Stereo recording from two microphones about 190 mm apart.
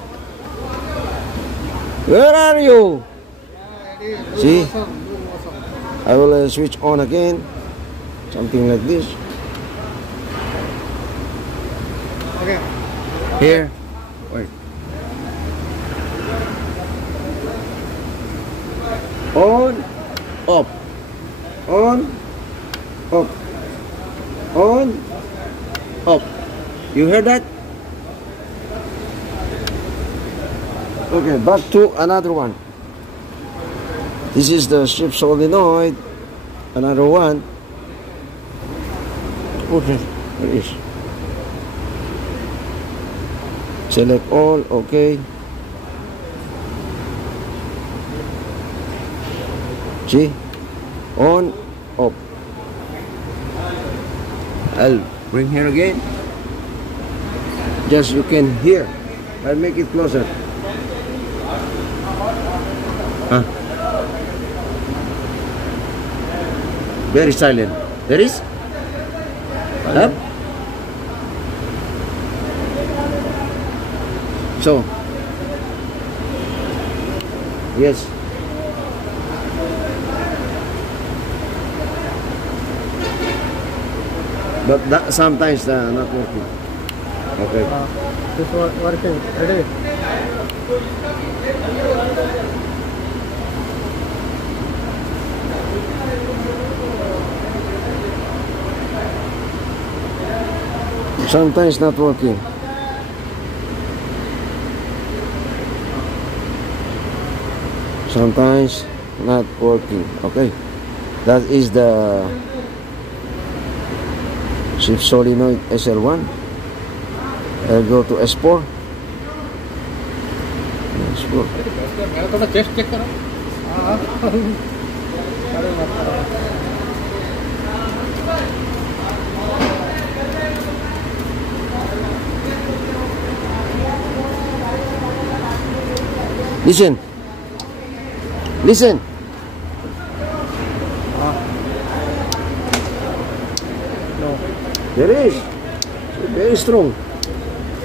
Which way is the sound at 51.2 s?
45° right (ahead or behind).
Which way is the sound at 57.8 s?
30° right (ahead or behind).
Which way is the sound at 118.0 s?
25° right (ahead or behind).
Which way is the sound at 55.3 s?
60° right (ahead or behind).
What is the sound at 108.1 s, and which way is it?
Speech, 30° right (ahead or behind).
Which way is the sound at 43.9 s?
45° right (ahead or behind).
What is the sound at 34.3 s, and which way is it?
Speech, 30° right (ahead or behind).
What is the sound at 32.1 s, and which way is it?
Speech, 25° right (ahead or behind).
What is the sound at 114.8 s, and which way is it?
Speech, 30° right (ahead or behind).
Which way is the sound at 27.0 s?
45° right (ahead or behind).